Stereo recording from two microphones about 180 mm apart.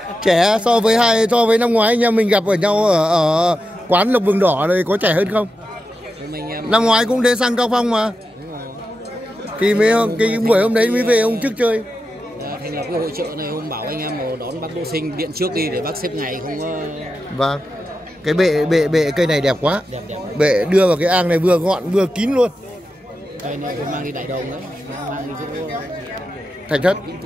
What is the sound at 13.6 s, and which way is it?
Speech, 55° right (ahead or behind).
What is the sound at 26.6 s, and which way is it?
A man's voice, 5° right (ahead or behind).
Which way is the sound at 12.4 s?
55° right (ahead or behind).